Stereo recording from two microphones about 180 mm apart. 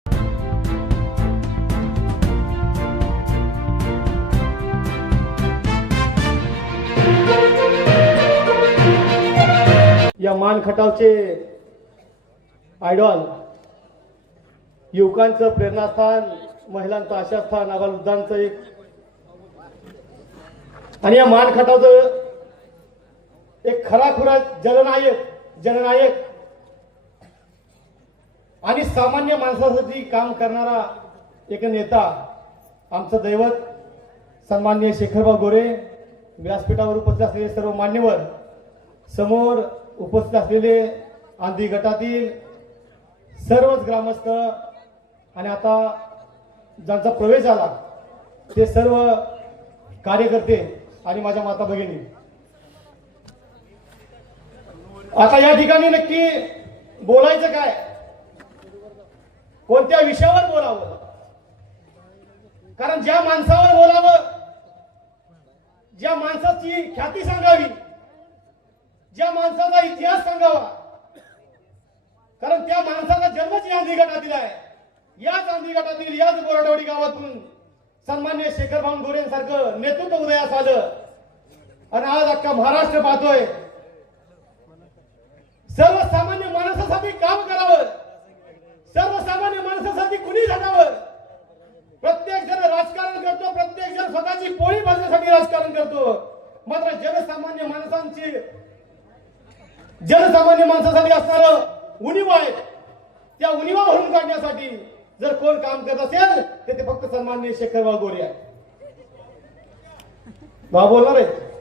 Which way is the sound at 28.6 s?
40° right (ahead or behind).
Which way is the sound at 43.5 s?
45° right (ahead or behind).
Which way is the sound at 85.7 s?
40° right (ahead or behind).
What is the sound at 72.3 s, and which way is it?
A man's voice, 45° right (ahead or behind).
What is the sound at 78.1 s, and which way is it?
A man's voice, 45° right (ahead or behind).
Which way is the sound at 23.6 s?
40° right (ahead or behind).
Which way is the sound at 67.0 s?
40° right (ahead or behind).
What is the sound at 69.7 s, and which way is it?
A man's voice, 45° right (ahead or behind).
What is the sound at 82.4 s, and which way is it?
A man's voice, 40° right (ahead or behind).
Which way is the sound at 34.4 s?
40° right (ahead or behind).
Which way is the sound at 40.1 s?
40° right (ahead or behind).